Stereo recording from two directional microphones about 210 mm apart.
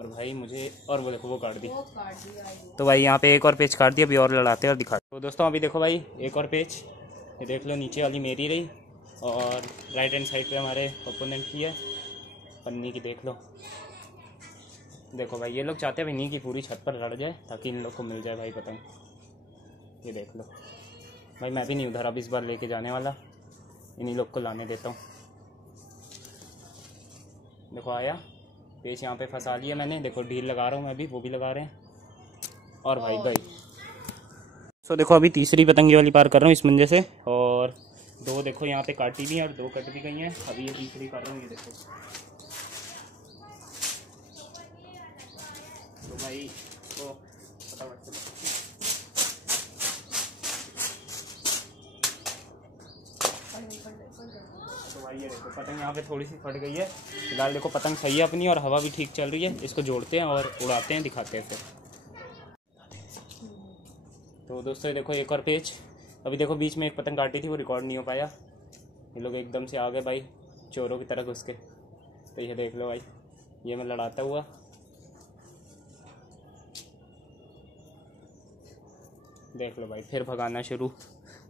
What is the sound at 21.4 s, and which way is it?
Speech, 25° left (ahead or behind).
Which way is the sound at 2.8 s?
15° left (ahead or behind).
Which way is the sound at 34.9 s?
15° right (ahead or behind).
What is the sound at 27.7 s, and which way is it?
Speech, 20° left (ahead or behind).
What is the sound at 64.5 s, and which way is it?
Speech, 25° left (ahead or behind).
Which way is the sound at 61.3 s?
30° left (ahead or behind).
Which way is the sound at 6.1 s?
35° left (ahead or behind).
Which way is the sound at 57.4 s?
15° left (ahead or behind).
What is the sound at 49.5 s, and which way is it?
Rub, 5° right (ahead or behind).